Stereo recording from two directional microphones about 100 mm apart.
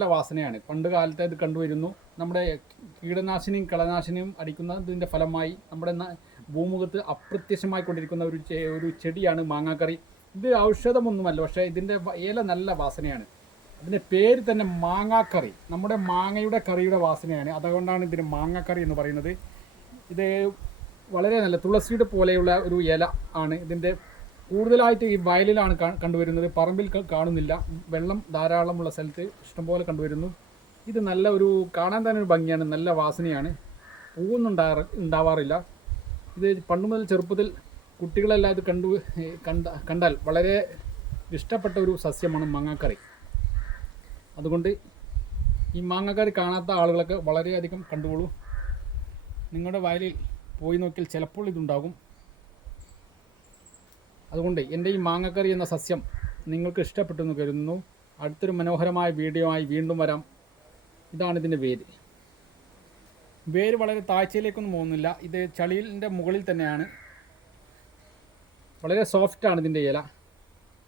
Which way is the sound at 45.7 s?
40° right (ahead or behind).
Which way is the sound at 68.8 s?
35° right (ahead or behind).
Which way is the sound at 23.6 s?
35° right (ahead or behind).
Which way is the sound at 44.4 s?
35° right (ahead or behind).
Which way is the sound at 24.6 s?
50° right (ahead or behind).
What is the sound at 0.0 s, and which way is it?
Speech, 40° right (ahead or behind).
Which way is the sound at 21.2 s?
45° right (ahead or behind).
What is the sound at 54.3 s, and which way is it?
Speech, 35° right (ahead or behind).